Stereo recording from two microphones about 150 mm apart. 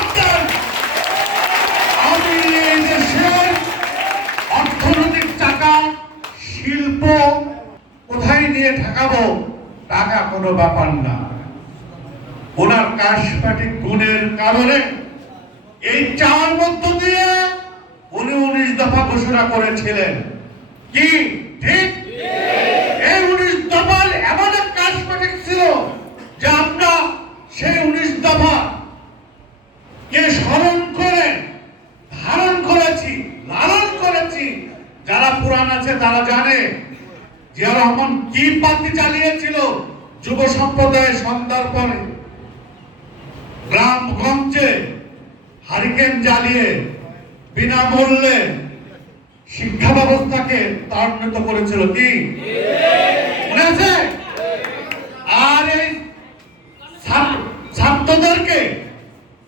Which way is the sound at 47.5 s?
75° right (ahead or behind).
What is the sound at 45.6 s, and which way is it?
A man's voice, 90° right.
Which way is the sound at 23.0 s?
90° right.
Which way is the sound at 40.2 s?
90° right.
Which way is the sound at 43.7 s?
90° right.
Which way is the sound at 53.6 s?
90° right.